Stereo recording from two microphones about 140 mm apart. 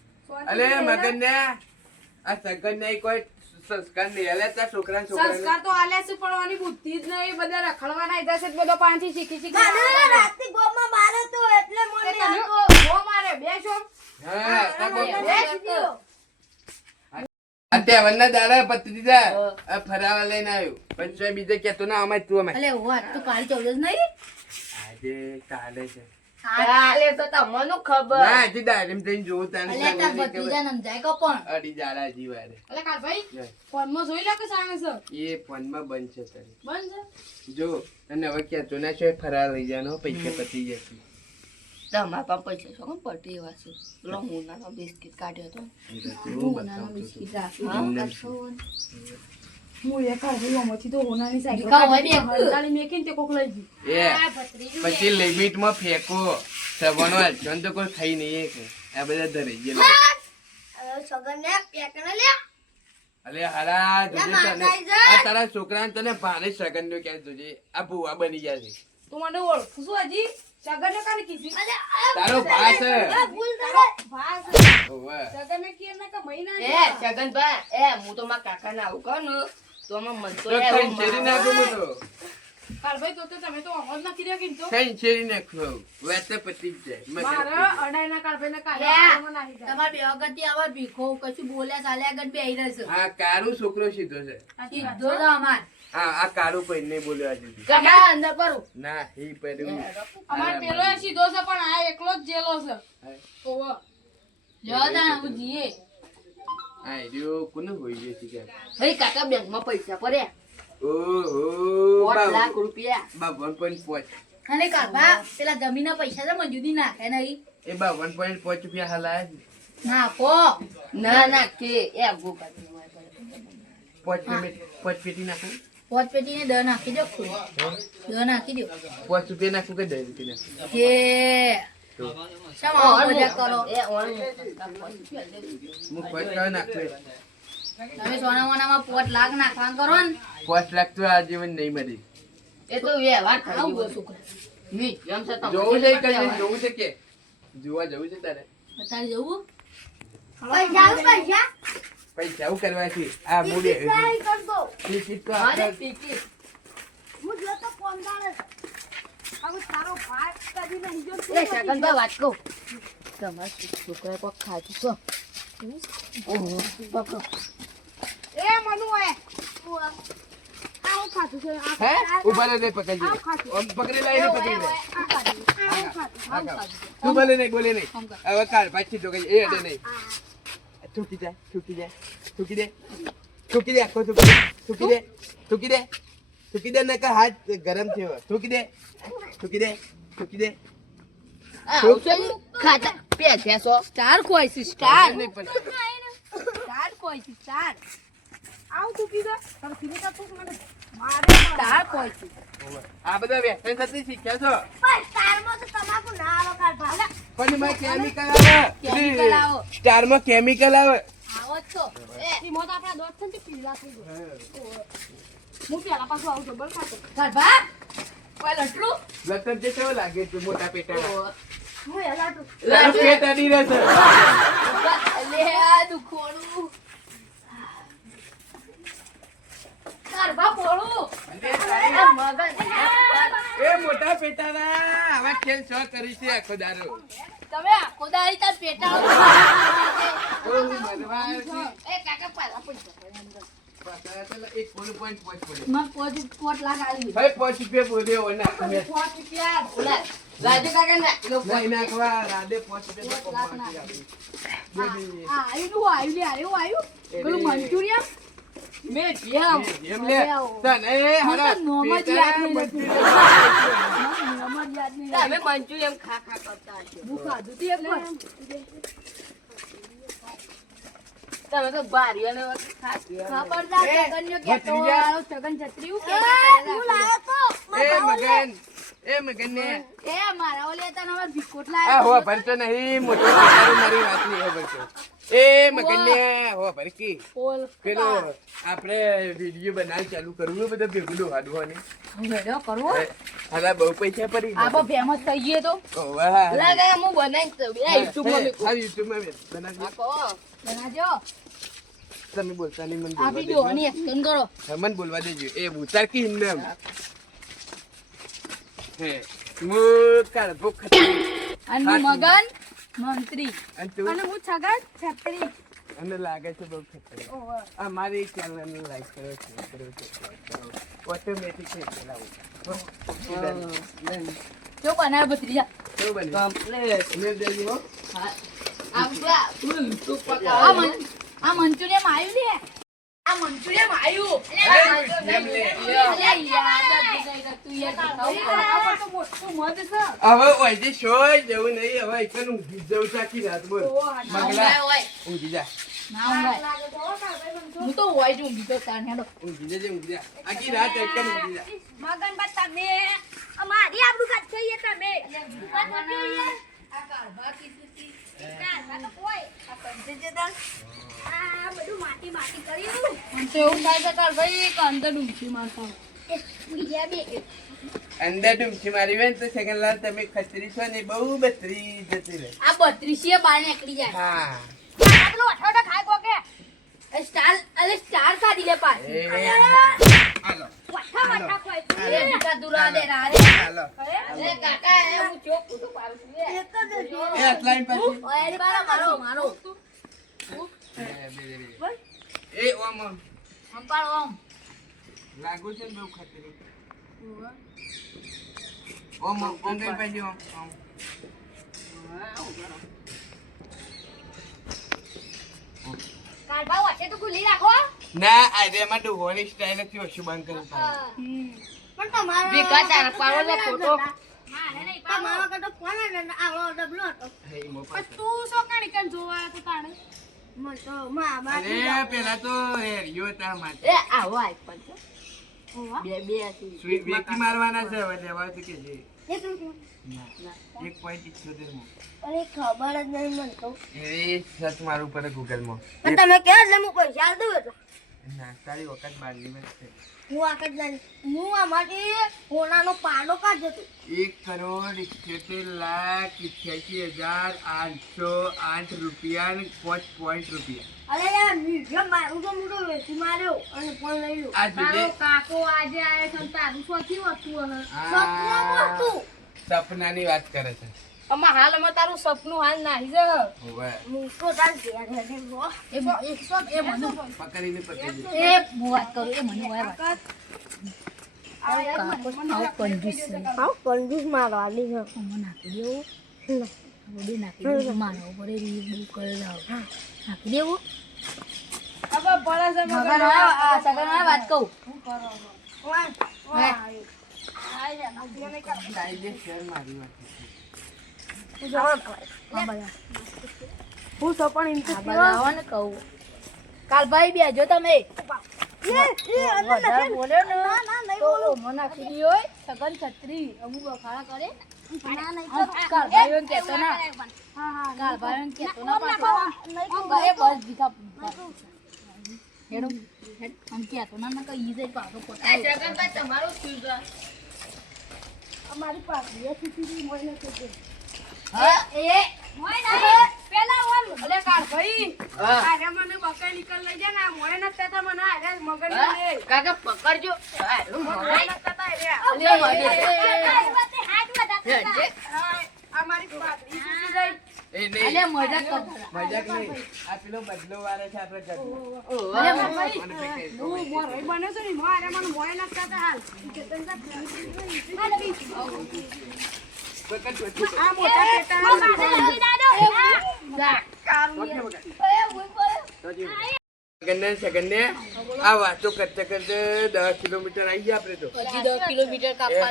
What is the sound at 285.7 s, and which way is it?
Speech, 55° right (ahead or behind).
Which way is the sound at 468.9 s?
5° right (ahead or behind).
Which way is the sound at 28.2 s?
10° left (ahead or behind).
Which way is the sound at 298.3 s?
15° left (ahead or behind).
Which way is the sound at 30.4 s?
25° right (ahead or behind).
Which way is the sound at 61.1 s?
90° right.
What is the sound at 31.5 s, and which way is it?
Speech, 5° left (ahead or behind).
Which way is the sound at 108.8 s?
15° right (ahead or behind).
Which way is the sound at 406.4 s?
25° left (ahead or behind).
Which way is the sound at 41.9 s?
10° right (ahead or behind).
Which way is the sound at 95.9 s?
Centre (ahead or behind).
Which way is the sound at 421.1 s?
5° right (ahead or behind).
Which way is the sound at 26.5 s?
15° right (ahead or behind).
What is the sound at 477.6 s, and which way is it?
A woman's voice, 45° right (ahead or behind).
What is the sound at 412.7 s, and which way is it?
A woman's voice, 25° right (ahead or behind).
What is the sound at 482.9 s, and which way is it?
A woman's voice, centre (ahead or behind).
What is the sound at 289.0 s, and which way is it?
Speech, 30° right (ahead or behind).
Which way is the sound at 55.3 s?
10° left (ahead or behind).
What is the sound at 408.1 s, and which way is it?
A woman's voice, centre (ahead or behind).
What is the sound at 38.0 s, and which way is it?
Speech, centre (ahead or behind).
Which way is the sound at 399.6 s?
5° left (ahead or behind).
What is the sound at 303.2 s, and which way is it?
Speech, 45° left (ahead or behind).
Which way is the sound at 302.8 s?
30° left (ahead or behind).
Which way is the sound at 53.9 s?
10° left (ahead or behind).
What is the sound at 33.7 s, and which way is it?
Speech, 25° left (ahead or behind).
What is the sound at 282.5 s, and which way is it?
Speech, 5° left (ahead or behind).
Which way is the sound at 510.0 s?
10° right (ahead or behind).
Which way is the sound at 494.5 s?
20° left (ahead or behind).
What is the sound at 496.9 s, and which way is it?
A woman's voice, 20° right (ahead or behind).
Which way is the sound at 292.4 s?
5° left (ahead or behind).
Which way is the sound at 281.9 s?
25° right (ahead or behind).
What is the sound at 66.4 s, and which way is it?
A man's voice, 5° left (ahead or behind).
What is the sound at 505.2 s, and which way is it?
A woman's voice, 10° left (ahead or behind).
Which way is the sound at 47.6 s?
10° right (ahead or behind).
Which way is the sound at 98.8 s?
5° right (ahead or behind).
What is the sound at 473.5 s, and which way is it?
A woman's voice, 30° right (ahead or behind).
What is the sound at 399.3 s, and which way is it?
A woman's voice, 20° right (ahead or behind).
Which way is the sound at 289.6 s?
15° right (ahead or behind).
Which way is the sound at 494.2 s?
5° left (ahead or behind).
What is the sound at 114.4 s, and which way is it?
A woman's voice, 90° right.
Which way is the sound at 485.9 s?
15° left (ahead or behind).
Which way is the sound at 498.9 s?
35° left (ahead or behind).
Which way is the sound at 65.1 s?
15° left (ahead or behind).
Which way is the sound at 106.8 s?
Centre (ahead or behind).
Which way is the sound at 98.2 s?
20° right (ahead or behind).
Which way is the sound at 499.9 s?
10° left (ahead or behind).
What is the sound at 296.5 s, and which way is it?
A woman's voice, 80° right.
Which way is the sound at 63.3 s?
5° left (ahead or behind).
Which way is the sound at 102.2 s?
Centre (ahead or behind).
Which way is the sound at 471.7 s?
20° right (ahead or behind).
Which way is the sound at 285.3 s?
40° right (ahead or behind).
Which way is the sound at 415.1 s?
5° left (ahead or behind).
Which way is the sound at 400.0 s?
15° left (ahead or behind).